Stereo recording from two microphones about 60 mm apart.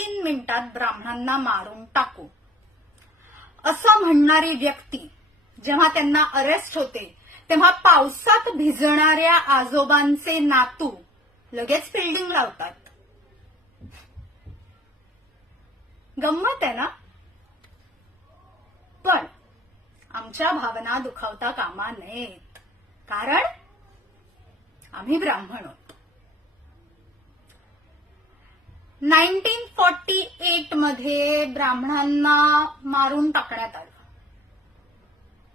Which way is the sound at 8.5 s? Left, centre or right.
Right.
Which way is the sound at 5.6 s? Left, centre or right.
Right.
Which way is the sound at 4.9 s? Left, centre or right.
Right.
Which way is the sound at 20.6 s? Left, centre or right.
Right.